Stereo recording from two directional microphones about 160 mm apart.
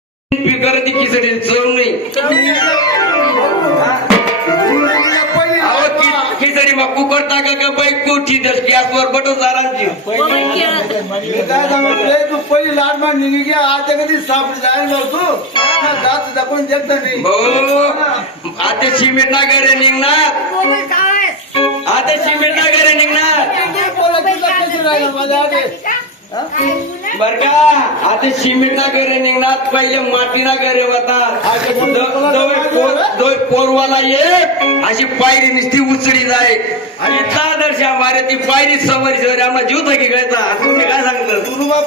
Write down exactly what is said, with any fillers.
पिकराची खिचडी चव नाही खिचडी मग कुकर टाका का बाई कोठी गॅसवर बटो सारांची तू पहिली लाड मान निघी घ्या आता कधी सापडी जायला तू जात दाखवून देत नाही भाऊ आता सिमेंट ना घरे निघणार आता सिमेंट ना घरे निघणार बर का आता सिमेंट ना घरे निघणार पहिले माती ना घरे होतात पोरवाला ये अशी पायरी नुसती उचडी जाय आणि आदर्श मारे ती पायरी समोर आम्हाला जीव थकी गळता तुम्ही काय सांगता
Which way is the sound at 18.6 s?
35° left (ahead or behind).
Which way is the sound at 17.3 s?
40° left (ahead or behind).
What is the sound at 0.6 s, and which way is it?
A man's voice, 40° left (ahead or behind).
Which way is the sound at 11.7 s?
45° left (ahead or behind).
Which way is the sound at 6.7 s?
35° left (ahead or behind).